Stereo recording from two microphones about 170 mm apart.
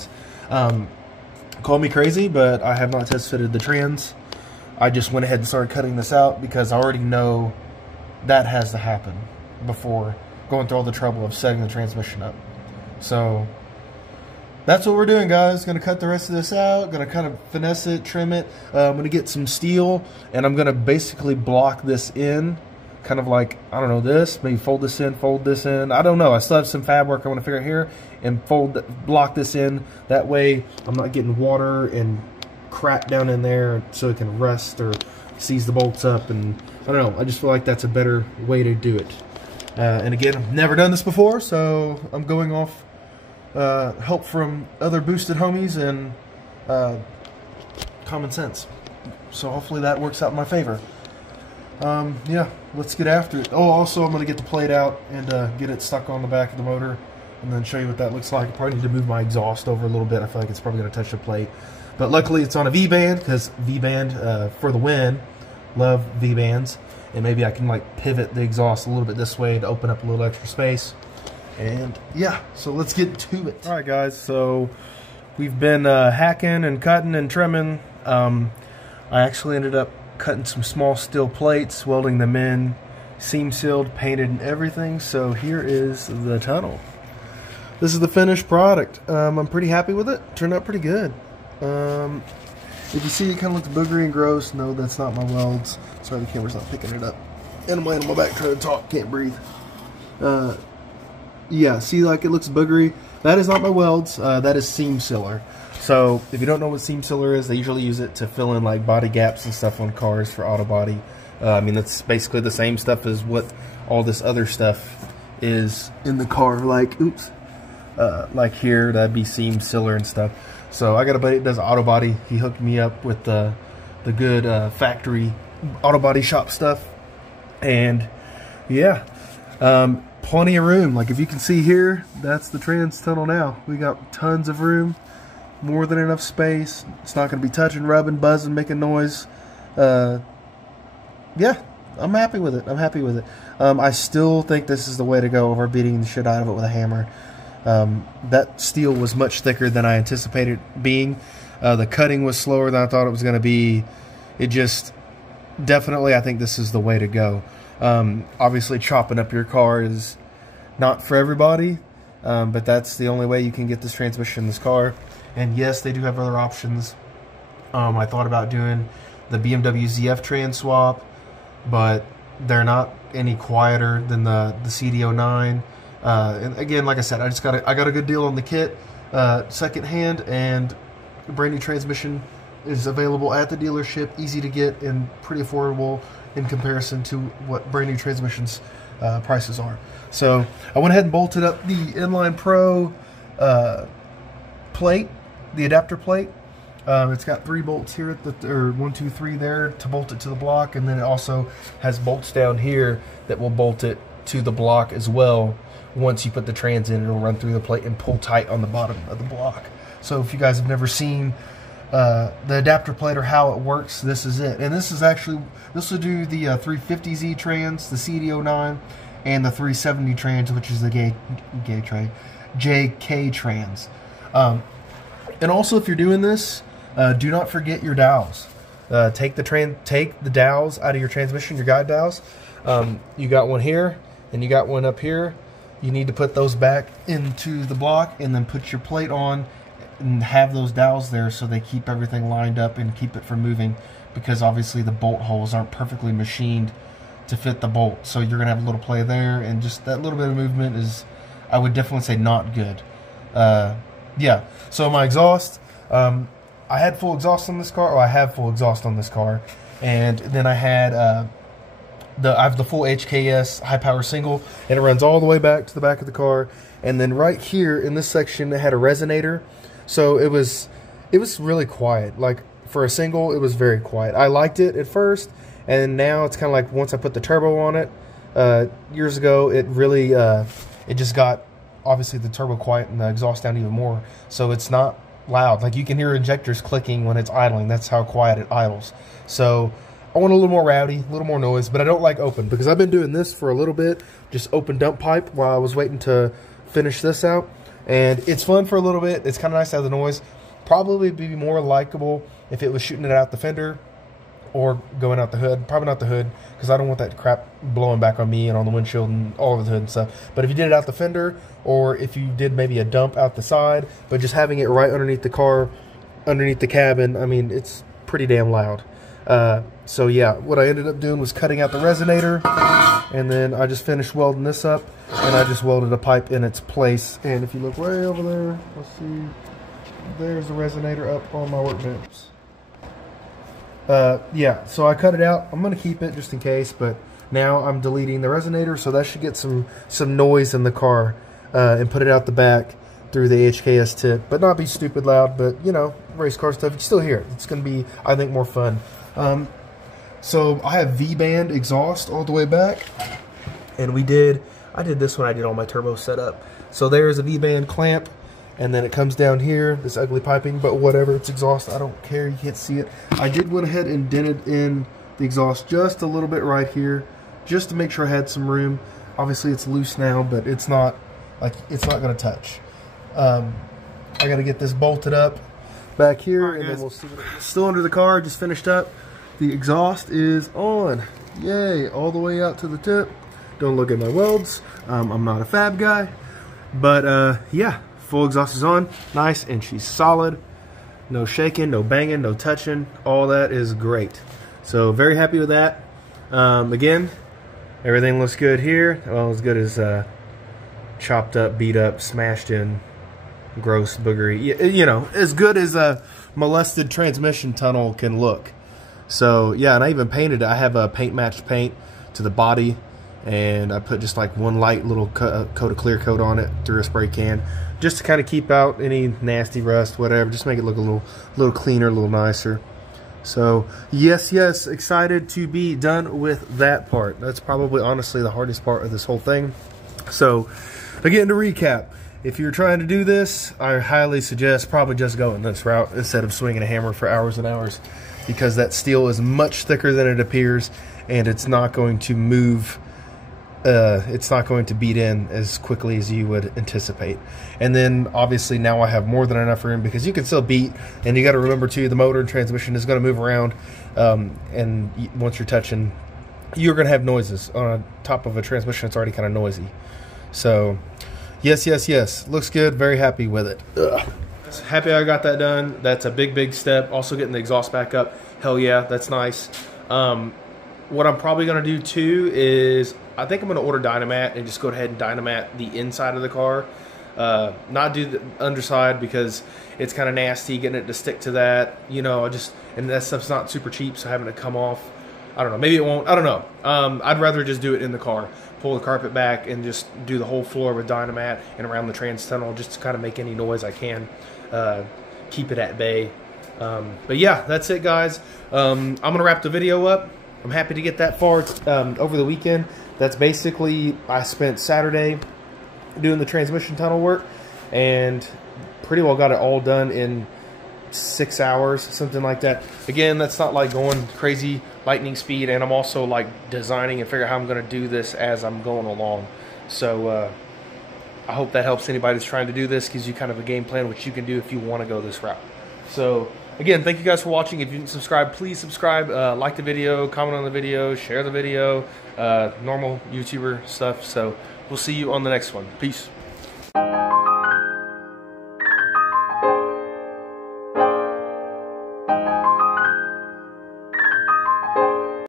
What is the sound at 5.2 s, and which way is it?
Speech, 15° right (ahead or behind).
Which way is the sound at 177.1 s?
20° left (ahead or behind).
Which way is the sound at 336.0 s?
30° left (ahead or behind).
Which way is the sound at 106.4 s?
15° left (ahead or behind).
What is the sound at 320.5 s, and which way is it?
A man's voice, 25° left (ahead or behind).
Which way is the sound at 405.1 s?
10° right (ahead or behind).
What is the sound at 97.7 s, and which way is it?
Speech, 40° right (ahead or behind).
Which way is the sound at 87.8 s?
5° left (ahead or behind).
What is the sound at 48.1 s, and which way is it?
Speech, 10° right (ahead or behind).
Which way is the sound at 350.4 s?
25° left (ahead or behind).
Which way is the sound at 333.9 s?
10° left (ahead or behind).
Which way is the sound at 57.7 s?
5° right (ahead or behind).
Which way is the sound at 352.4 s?
35° left (ahead or behind).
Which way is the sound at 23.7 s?
5° left (ahead or behind).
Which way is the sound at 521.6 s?
5° left (ahead or behind).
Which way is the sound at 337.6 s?
10° left (ahead or behind).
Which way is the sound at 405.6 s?
5° left (ahead or behind).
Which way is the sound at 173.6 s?
20° left (ahead or behind).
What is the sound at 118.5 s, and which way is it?
Speech, 15° left (ahead or behind).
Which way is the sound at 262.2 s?
Centre (ahead or behind).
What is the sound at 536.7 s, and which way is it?
Music, 5° right (ahead or behind).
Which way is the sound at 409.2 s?
25° right (ahead or behind).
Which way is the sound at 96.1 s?
30° right (ahead or behind).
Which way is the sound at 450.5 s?
Centre (ahead or behind).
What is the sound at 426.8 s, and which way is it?
Speech, 25° right (ahead or behind).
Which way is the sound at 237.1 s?
Centre (ahead or behind).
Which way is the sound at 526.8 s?
10° left (ahead or behind).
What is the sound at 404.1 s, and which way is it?
Speech, 15° right (ahead or behind).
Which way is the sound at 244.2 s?
Centre (ahead or behind).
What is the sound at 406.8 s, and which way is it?
Speech, 35° right (ahead or behind).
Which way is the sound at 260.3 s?
10° right (ahead or behind).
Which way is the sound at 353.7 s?
15° left (ahead or behind).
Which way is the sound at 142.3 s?
Centre (ahead or behind).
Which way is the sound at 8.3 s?
10° right (ahead or behind).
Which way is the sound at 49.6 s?
10° left (ahead or behind).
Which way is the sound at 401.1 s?
10° right (ahead or behind).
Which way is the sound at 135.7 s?
Centre (ahead or behind).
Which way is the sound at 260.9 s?
5° right (ahead or behind).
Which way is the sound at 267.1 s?
20° left (ahead or behind).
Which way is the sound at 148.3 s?
Centre (ahead or behind).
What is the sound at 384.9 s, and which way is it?
Speech, 10° left (ahead or behind).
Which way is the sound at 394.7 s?
20° right (ahead or behind).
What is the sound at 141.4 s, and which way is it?
A man's voice, centre (ahead or behind).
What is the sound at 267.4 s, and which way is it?
Speech, 5° right (ahead or behind).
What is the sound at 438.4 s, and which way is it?
Speech, centre (ahead or behind).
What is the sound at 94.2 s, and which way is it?
Speech, 10° right (ahead or behind).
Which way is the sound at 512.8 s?
Centre (ahead or behind).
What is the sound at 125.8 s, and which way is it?
Speech, 25° left (ahead or behind).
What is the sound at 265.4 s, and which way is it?
Speech, 5° left (ahead or behind).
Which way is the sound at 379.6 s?
Centre (ahead or behind).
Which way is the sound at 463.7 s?
25° left (ahead or behind).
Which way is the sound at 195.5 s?
Centre (ahead or behind).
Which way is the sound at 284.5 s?
Centre (ahead or behind).